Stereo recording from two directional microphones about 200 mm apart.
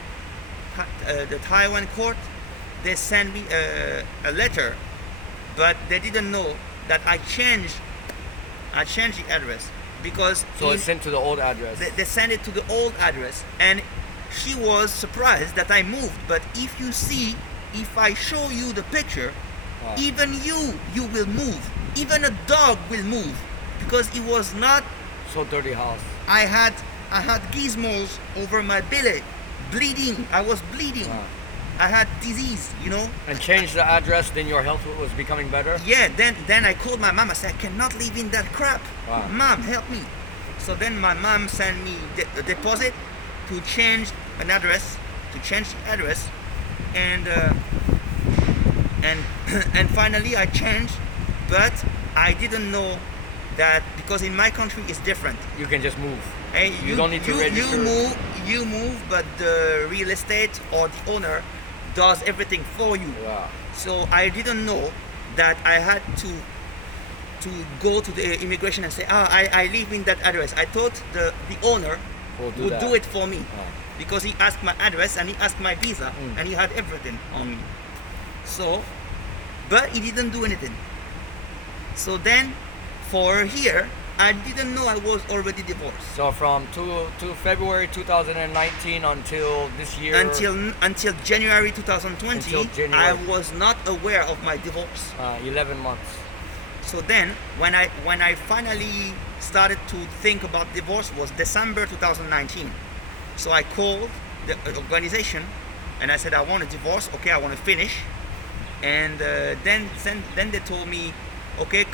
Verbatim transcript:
uh, the Taiwan court, they sent me a, a letter, but they didn't know that I changed I changed the address because so it's sent to the old address. They, they sent it to the old address, and she was surprised that I moved. But if you see, if I show you the picture, wow. even you you will move. Even a dog will move because it was not so dirty house. I had I had gizmos over my belly, bleeding. I was bleeding. Wow. I had disease, you know. And changed the address, then your health was becoming better? Yeah, then then I called my mom. I said, I cannot live in that crap. Wow. Mom, help me. So then my mom sent me a deposit to change an address, to change the address. And uh, and and finally I changed, but I didn't know that because in my country it's different. You can just move. And you, you don't need to you, register. You move, you move, but the real estate or the owner does everything for you. Wow. So I didn't know that I had to to go to the immigration and say, ah, I, I live in that address. I thought the, the owner we'll do would that. do it for me. Oh. Because he asked my address and he asked my visa mm. and he had everything on me. So, but he didn't do anything. So then, for here, I didn't know I was already divorced. So from two, to February two thousand nineteen until this year? Until until January two thousand twenty, until January. I was not aware of my divorce. Uh, eleven months. So then, when I when I finally started to think about divorce was December two thousand nineteen. So I called the organization and I said, I want a divorce. Okay, I want to finish. And uh, then, then then they told me, okay,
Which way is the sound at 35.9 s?
60° left (ahead or behind).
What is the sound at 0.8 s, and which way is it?
Speech, 60° left (ahead or behind).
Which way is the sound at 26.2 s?
60° left (ahead or behind).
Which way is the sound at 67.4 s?
55° left (ahead or behind).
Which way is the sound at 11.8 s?
60° left (ahead or behind).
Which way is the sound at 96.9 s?
65° left (ahead or behind).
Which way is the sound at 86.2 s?
35° left (ahead or behind).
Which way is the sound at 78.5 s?
55° left (ahead or behind).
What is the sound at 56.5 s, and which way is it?
Speech, 60° left (ahead or behind).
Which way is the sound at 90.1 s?
60° left (ahead or behind).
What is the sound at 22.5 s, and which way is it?
A man's voice, 65° left (ahead or behind).